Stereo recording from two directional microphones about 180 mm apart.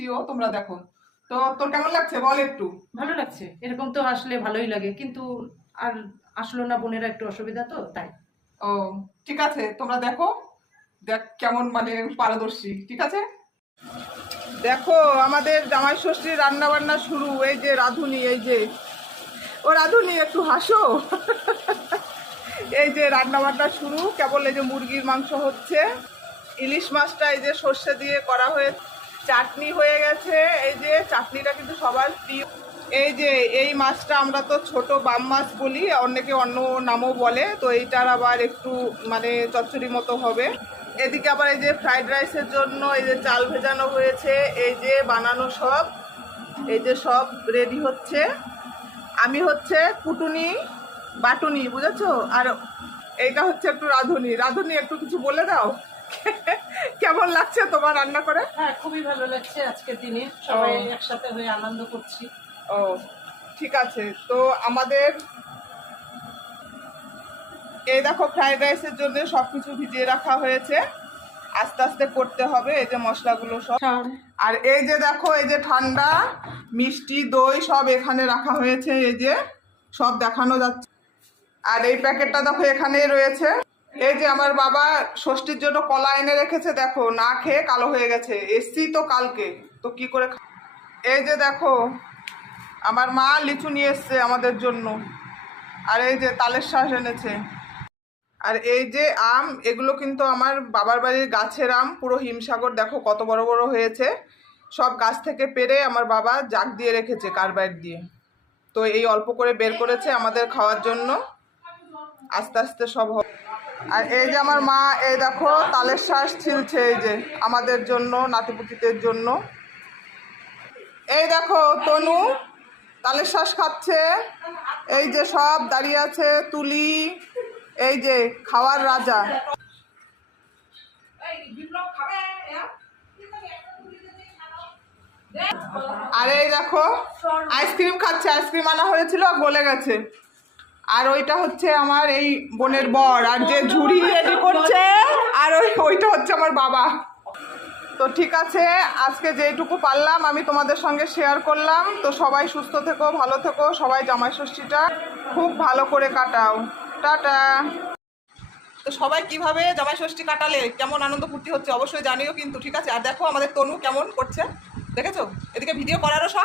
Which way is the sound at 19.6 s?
20° right (ahead or behind).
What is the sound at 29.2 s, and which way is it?
Speech, 10° left (ahead or behind).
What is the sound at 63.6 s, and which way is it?
A woman's voice, 10° right (ahead or behind).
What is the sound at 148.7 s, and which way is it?
Speech, 5° right (ahead or behind).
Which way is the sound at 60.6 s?
20° right (ahead or behind).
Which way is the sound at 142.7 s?
10° right (ahead or behind).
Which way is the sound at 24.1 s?
10° right (ahead or behind).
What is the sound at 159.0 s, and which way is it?
Speech, 5° right (ahead or behind).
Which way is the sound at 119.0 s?
15° right (ahead or behind).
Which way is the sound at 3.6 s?
Centre (ahead or behind).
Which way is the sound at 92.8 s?
Centre (ahead or behind).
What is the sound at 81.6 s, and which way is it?
A woman's voice, centre (ahead or behind).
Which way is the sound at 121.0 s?
15° right (ahead or behind).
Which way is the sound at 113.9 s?
15° right (ahead or behind).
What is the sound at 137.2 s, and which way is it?
A woman's voice, centre (ahead or behind).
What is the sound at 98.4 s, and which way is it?
Speech, 5° left (ahead or behind).